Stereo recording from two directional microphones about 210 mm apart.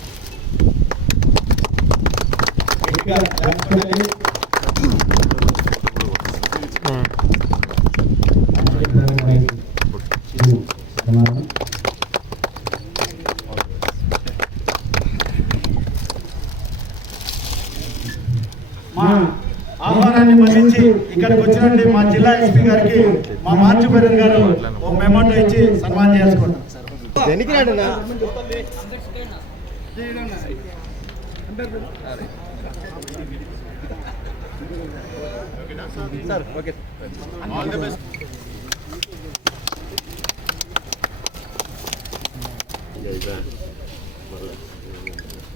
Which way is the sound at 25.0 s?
Centre (ahead or behind).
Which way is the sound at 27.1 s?
45° right (ahead or behind).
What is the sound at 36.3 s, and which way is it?
Speech, 60° left (ahead or behind).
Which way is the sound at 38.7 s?
30° right (ahead or behind).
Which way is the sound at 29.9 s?
45° left (ahead or behind).